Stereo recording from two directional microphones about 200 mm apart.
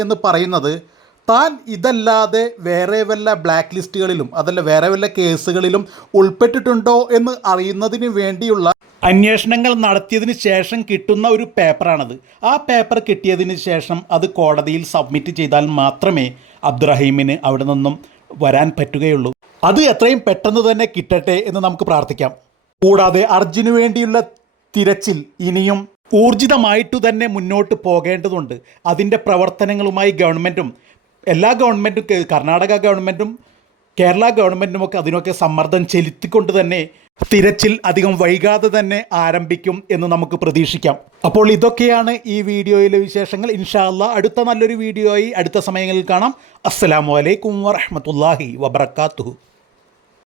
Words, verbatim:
എന്ന് പറയുന്നത് താൻ ഇതല്ലാതെ വേറെ വല്ല ബ്ലാക്ക് ലിസ്റ്റുകളിലും അതല്ല വേറെ വല്ല കേസുകളിലും ഉൾപ്പെട്ടിട്ടുണ്ടോ എന്ന് അറിയുന്നതിന് വേണ്ടിയുള്ള അന്വേഷണങ്ങൾ നടത്തിയതിന് ശേഷം കിട്ടുന്ന ഒരു പേപ്പറാണത്. ആ പേപ്പർ കിട്ടിയതിന് ശേഷം അത് കോടതിയിൽ സബ്മിറ്റ് ചെയ്താൽ മാത്രമേ അബ്ദുറഹീമിന് അവിടെ നിന്നും വരാൻ പറ്റുകയുള്ളൂ. അത് എത്രയും പെട്ടെന്ന് തന്നെ കിട്ടട്ടെ എന്ന് നമുക്ക് പ്രാർത്ഥിക്കാം. കൂടാതെ അർജുന് വേണ്ടിയുള്ള തിരച്ചിൽ ഇനിയും ഊർജിതമായിട്ടു തന്നെ മുന്നോട്ട് പോകേണ്ടതുണ്ട്. അതിൻ്റെ പ്രവർത്തനങ്ങളുമായി ഗവൺമെൻറ്റും എല്ലാ ഗവൺമെൻറ്റും കർണാടക ഗവൺമെൻറ്റും കേരള ഗവൺമെൻറ്റുമൊക്കെ അതിനൊക്കെ സമ്മർദ്ദം ചെലുത്തിക്കൊണ്ട് തന്നെ തിരച്ചിൽ അധികം വൈകാതെ തന്നെ ആരംഭിക്കും എന്ന് നമുക്ക് പ്രതീക്ഷിക്കാം. അപ്പോൾ ഇതൊക്കെയാണ് ഈ വീഡിയോയിലെ വിശേഷങ്ങൾ. ഇൻഷാ അല്ലാഹ് അടുത്ത നല്ലൊരു വീഡിയോയായി അടുത്ത സമയങ്ങളിൽ കാണാം. അസ്സലാമു അലൈക്കും വറഹ്മത്തുള്ളാഹി വബറകാതുഹു.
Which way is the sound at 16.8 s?
40° right (ahead or behind).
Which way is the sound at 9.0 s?
35° right (ahead or behind).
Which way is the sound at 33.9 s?
35° right (ahead or behind).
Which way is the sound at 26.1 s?
40° right (ahead or behind).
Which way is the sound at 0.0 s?
20° right (ahead or behind).